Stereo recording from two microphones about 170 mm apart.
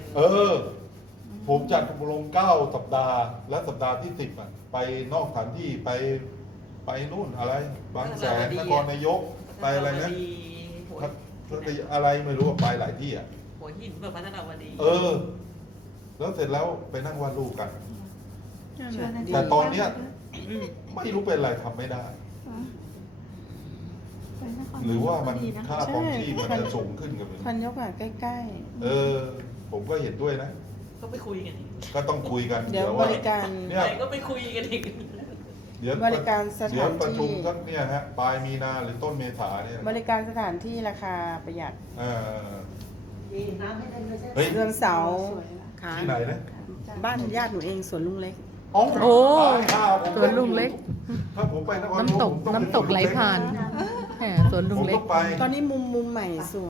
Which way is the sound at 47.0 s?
15° left (ahead or behind).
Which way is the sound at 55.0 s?
20° left (ahead or behind).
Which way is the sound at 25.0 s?
25° left (ahead or behind).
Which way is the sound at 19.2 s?
20° left (ahead or behind).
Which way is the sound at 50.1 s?
15° right (ahead or behind).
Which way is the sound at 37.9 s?
25° left (ahead or behind).